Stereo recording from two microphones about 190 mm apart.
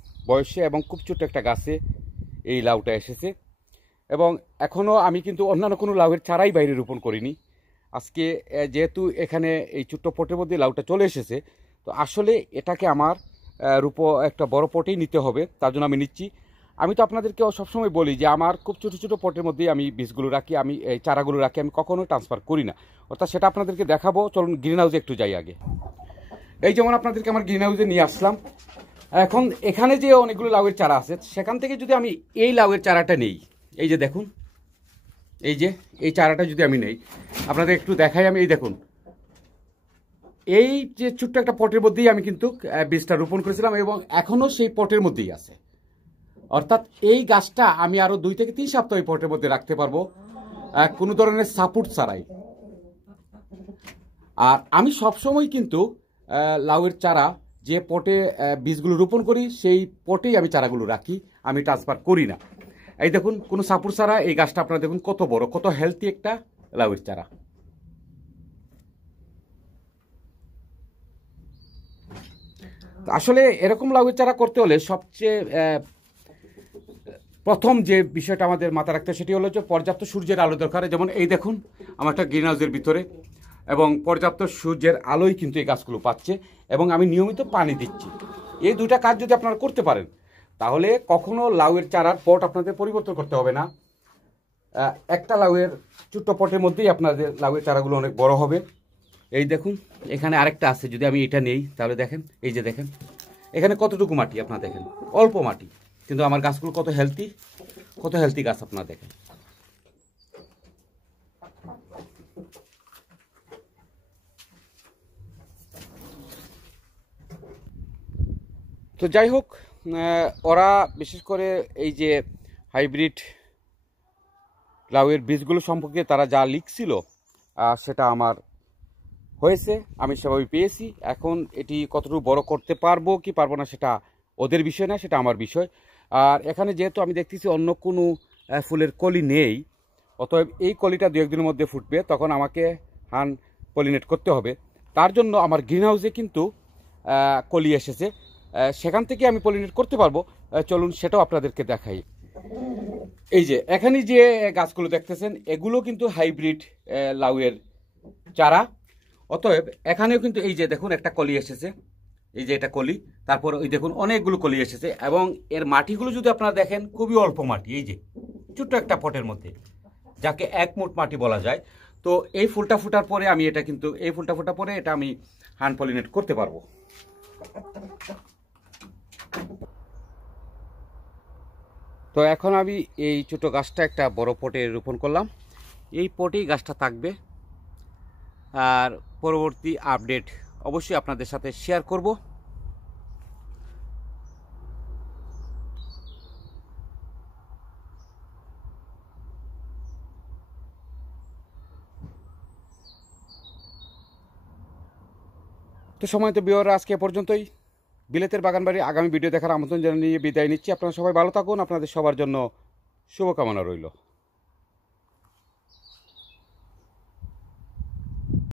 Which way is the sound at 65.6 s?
5° right (ahead or behind).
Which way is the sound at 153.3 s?
Centre (ahead or behind).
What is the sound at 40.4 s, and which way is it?
Speech, 5° right (ahead or behind).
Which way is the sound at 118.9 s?
5° right (ahead or behind).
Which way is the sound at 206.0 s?
Centre (ahead or behind).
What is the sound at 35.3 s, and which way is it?
Speech, centre (ahead or behind).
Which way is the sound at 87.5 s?
Centre (ahead or behind).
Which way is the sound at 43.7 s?
20° right (ahead or behind).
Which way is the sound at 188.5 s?
5° right (ahead or behind).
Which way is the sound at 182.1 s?
5° right (ahead or behind).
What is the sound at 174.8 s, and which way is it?
Speech, centre (ahead or behind).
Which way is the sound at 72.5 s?
Centre (ahead or behind).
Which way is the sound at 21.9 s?
5° right (ahead or behind).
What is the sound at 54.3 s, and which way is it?
Speech, 25° right (ahead or behind).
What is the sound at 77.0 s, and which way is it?
Speech, 10° left (ahead or behind).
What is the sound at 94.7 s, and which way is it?
Speech, 15° right (ahead or behind).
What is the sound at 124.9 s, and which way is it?
A man's voice, 5° right (ahead or behind).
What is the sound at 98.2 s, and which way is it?
Speech, centre (ahead or behind).